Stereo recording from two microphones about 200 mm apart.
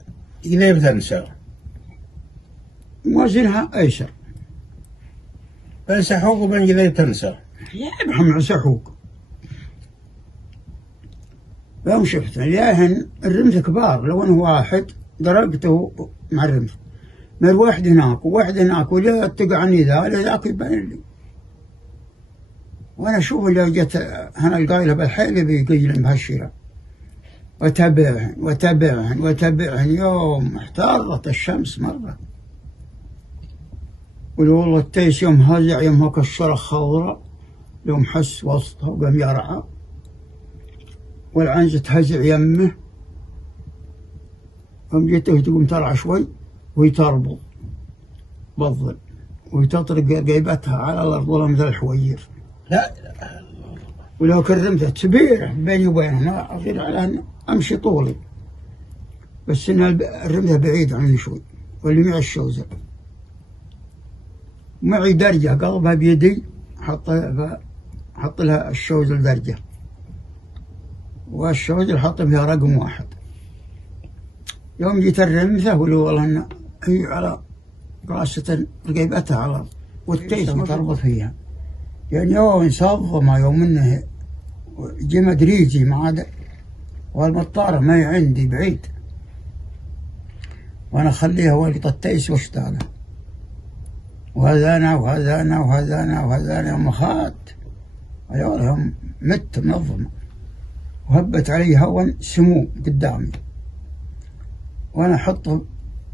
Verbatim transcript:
إذا مثلا شر موازينها أيسر بس حقوق بن إذا تنسى يا بهم عسى حقوق بهم شفت ياهن الرمز كبار لو أنه واحد ضربته مع الرمز ما واحد هناك وواحد هناك ولا تقعني ذا ذاك يبان لي وأنا أشوف اللي جت هنا القايلة بالحيل بيقيلن بهالشراء وتابعهن وتابعهن وتابعهن يوم احتارت الشمس مرة ولو والله التيس يوم هزع يوم هاك الشرة خضراء يوم حس وسطها وقام يرعى والعنزة تهزع يمه قام جيته تقوم ترعى شوي ويتربض بالظل ويتطرق قيبتها على الأرض والله مثل الحوير لا ولو كرمتها كبيرة بيني وبينها أصير على أمشي طولي بس إن الرمزة بعيد عني شوي واللي معي الشوزة معي درجة قلبها بيدي حط حط لها الشوزة الدرجة والشوزة حط فيها رقم واحد يوم جيت الرمزة ولو والله إن هي على راسة رقيبتها على الأرض والتيس متربط فيها يعني يوم صدمة يوم إنه جمد ريجي ما عاد والمطارة ما هي عندي بعيد وأنا أخليها ولقط التيس واشتغله وهذا أنا وهذا أنا وهذا أنا وهذا أنا يوم أخذت أيوة مت منظمة وهبت علي هوا سمو قدامي وأنا أحط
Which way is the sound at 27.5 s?
Centre (ahead or behind).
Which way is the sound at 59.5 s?
Centre (ahead or behind).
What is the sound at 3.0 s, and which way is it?
Speech, centre (ahead or behind).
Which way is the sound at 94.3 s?
Centre (ahead or behind).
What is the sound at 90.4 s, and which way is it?
Speech, centre (ahead or behind).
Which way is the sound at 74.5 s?
Centre (ahead or behind).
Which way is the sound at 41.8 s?
Centre (ahead or behind).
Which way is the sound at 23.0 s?
Centre (ahead or behind).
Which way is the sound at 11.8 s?
Centre (ahead or behind).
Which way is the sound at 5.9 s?
55° left (ahead or behind).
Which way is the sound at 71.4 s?
Centre (ahead or behind).